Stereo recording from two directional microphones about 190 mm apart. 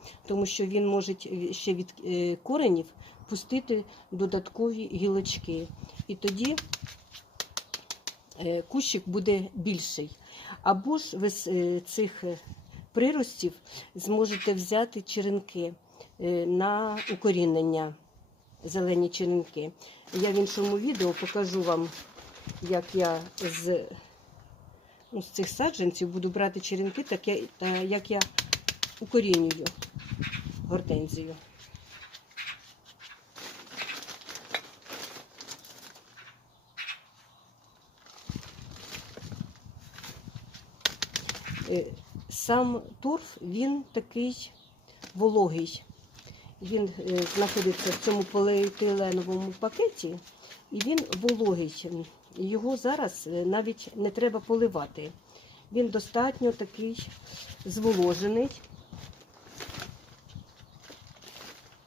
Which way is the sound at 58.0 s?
5° left (ahead or behind).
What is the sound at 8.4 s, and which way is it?
Speech, 30° left (ahead or behind).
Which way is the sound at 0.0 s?
35° left (ahead or behind).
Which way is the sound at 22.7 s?
15° left (ahead or behind).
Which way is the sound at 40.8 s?
Centre (ahead or behind).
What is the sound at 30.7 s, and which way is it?
Speech, 30° left (ahead or behind).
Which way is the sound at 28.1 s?
Centre (ahead or behind).